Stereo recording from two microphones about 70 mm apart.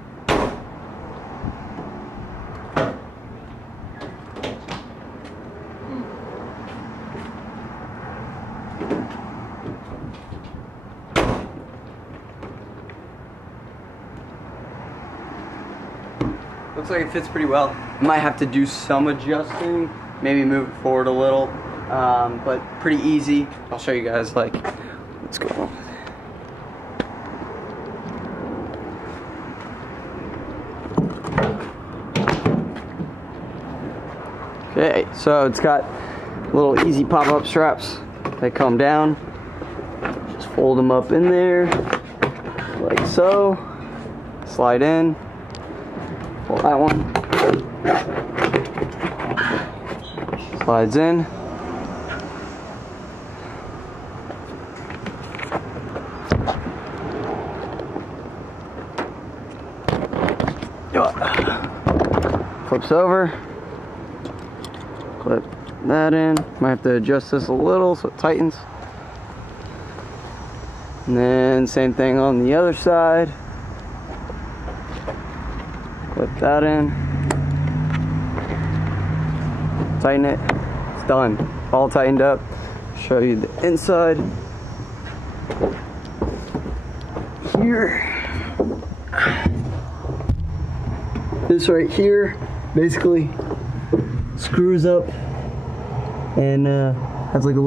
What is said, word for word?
Looks like it fits pretty well. Might have to do some adjusting, maybe move it forward a little, um, but pretty easy. I'll show you guys, like, what's going on. Okay, so it's got little easy pop-up straps. They come down, just fold them up in there, like so, slide in. Pull that one, slides in, flips over, clip that in. Might have to adjust this a little so it tightens, and then same thing on the other side. Clip that in, tighten it, it's done, all tightened up. Show you the inside here. This right here basically screws up and uh, has like a little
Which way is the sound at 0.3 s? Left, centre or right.
Centre.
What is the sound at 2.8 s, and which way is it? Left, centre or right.
Drawer open or close, centre.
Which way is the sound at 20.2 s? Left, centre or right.
Centre.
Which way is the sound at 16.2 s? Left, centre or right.
Centre.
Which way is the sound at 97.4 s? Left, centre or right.
Left.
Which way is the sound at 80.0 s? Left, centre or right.
Left.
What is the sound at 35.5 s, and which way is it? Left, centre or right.
Speech, left.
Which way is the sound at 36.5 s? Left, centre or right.
Centre.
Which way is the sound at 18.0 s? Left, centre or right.
Centre.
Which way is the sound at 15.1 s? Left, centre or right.
Left.